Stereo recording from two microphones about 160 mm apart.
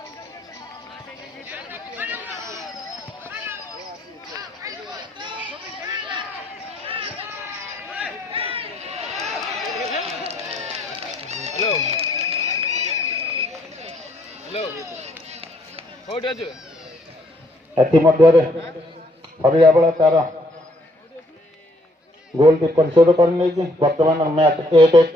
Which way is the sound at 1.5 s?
10° right (ahead or behind).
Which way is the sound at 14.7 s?
20° right (ahead or behind).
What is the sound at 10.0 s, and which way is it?
Run, 40° right (ahead or behind).